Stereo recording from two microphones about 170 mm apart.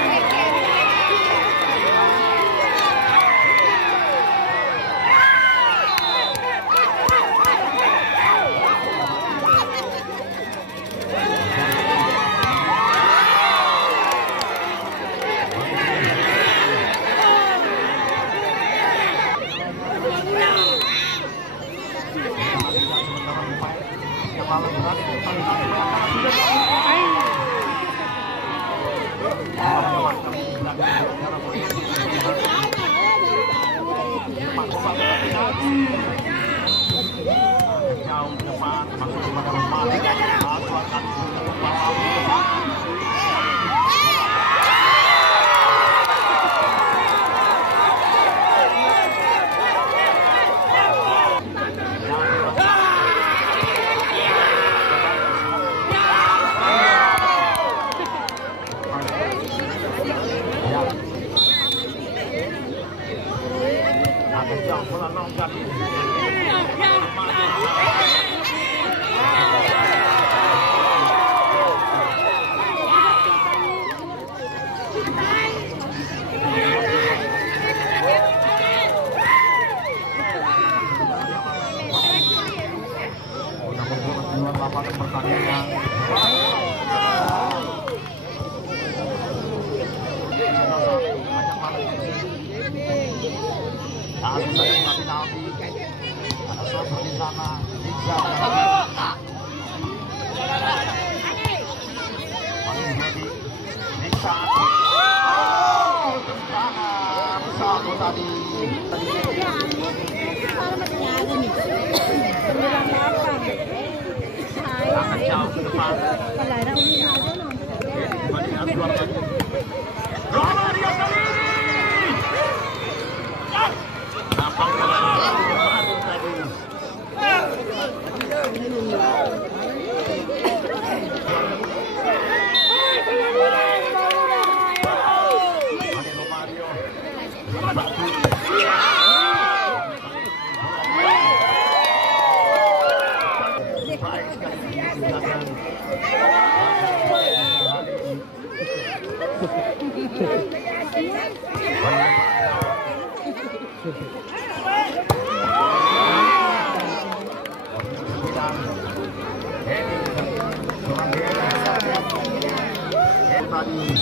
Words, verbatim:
Tadi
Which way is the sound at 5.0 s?
80° left.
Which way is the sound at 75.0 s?
75° left (ahead or behind).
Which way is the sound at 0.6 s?
90° left.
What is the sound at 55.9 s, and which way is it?
Crowd, 90° left.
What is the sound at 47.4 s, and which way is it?
Run, 90° left.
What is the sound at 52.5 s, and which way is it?
Music, 90° left.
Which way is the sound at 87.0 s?
15° left (ahead or behind).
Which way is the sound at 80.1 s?
70° left (ahead or behind).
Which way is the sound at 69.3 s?
90° left.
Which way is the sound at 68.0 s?
75° left (ahead or behind).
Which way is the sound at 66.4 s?
90° left.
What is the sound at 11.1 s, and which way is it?
Run, 85° left.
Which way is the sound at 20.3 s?
80° left.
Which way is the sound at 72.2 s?
75° left (ahead or behind).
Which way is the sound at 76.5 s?
75° left (ahead or behind).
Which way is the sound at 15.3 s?
80° left.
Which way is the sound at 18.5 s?
75° left (ahead or behind).